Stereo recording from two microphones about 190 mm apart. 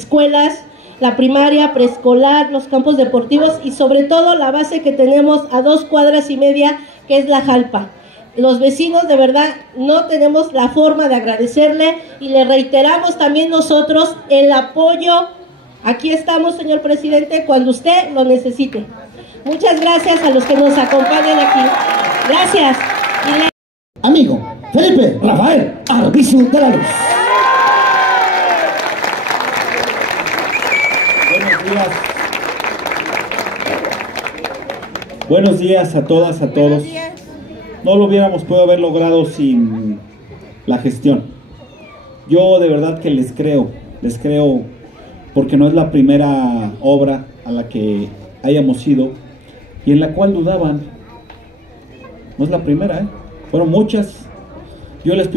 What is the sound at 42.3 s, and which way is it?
A man's voice, 40° right (ahead or behind).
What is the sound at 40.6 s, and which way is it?
A man's voice, 40° right (ahead or behind).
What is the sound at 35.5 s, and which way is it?
A man's voice, 40° right (ahead or behind).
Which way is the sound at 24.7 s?
40° right (ahead or behind).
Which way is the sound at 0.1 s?
35° right (ahead or behind).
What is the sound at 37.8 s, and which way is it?
A man's voice, 40° right (ahead or behind).